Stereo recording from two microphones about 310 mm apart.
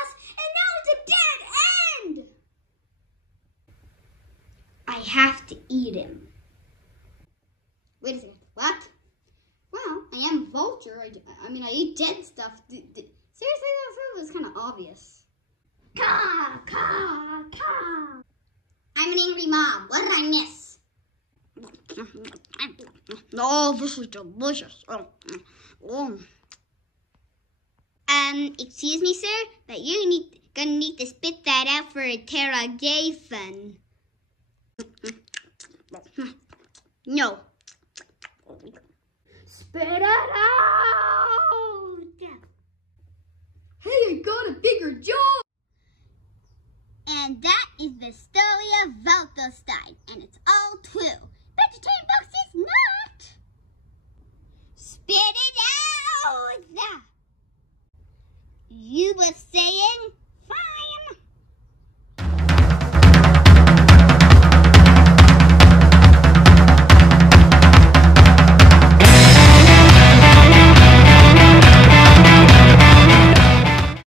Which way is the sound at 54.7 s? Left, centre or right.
Left.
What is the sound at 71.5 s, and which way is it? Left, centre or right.
Music, centre.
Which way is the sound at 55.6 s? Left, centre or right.
Left.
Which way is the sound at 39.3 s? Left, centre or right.
Centre.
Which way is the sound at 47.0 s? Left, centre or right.
Left.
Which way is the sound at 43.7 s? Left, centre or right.
Centre.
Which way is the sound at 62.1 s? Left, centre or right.
Centre.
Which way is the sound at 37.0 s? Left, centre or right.
Centre.